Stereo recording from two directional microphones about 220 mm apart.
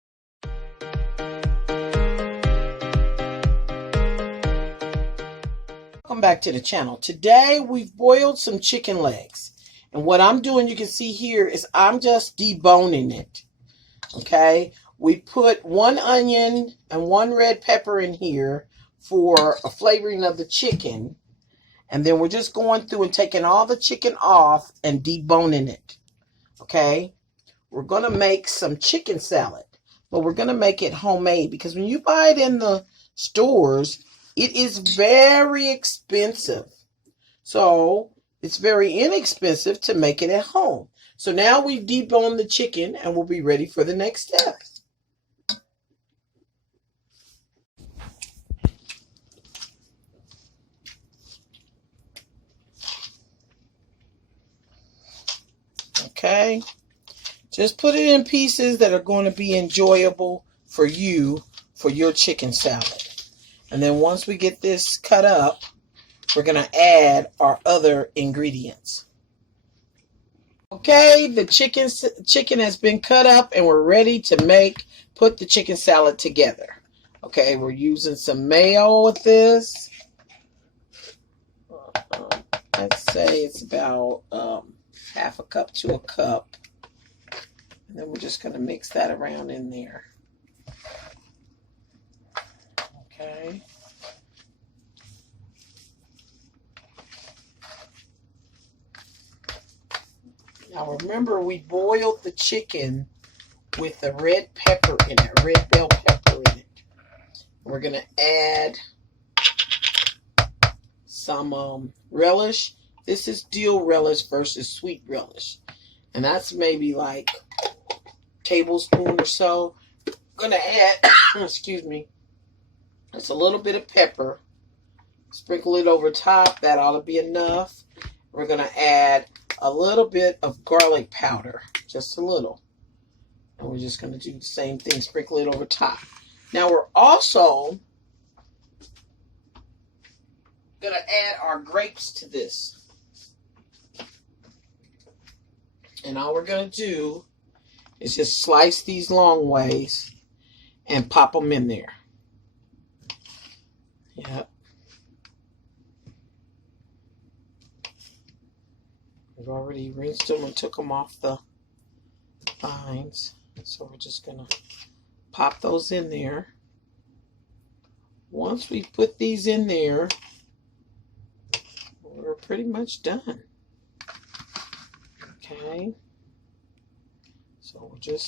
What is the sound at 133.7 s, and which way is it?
Speech, 45° left (ahead or behind).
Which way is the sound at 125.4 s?
50° left (ahead or behind).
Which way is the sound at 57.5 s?
40° right (ahead or behind).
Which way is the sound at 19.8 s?
20° right (ahead or behind).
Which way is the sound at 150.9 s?
50° left (ahead or behind).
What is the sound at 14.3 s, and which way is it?
Speech, 20° right (ahead or behind).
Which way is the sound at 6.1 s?
30° right (ahead or behind).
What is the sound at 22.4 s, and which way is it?
Speech, 15° right (ahead or behind).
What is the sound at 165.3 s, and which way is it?
Speech, 50° left (ahead or behind).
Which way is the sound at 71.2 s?
50° left (ahead or behind).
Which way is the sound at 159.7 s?
50° left (ahead or behind).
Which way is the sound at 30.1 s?
15° right (ahead or behind).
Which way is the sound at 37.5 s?
20° right (ahead or behind).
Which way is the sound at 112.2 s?
50° left (ahead or behind).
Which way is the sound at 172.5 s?
50° left (ahead or behind).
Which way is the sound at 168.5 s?
50° left (ahead or behind).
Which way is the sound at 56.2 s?
40° right (ahead or behind).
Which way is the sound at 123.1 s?
50° left (ahead or behind).